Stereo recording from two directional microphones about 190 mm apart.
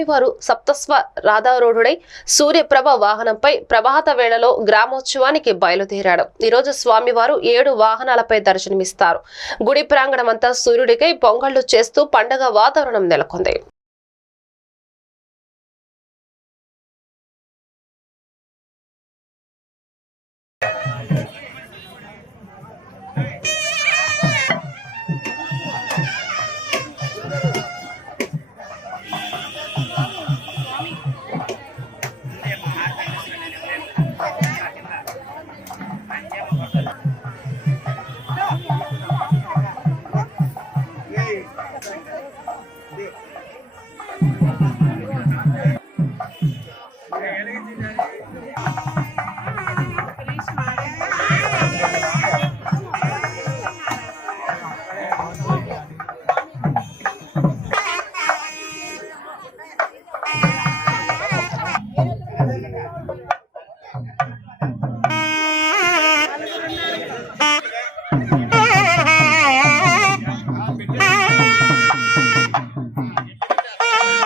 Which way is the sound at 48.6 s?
15° left (ahead or behind).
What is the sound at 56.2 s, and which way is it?
Music, 15° left (ahead or behind).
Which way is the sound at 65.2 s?
15° left (ahead or behind).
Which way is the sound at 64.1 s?
5° left (ahead or behind).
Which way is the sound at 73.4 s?
20° right (ahead or behind).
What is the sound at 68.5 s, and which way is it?
Music, centre (ahead or behind).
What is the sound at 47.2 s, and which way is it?
Music, 60° left (ahead or behind).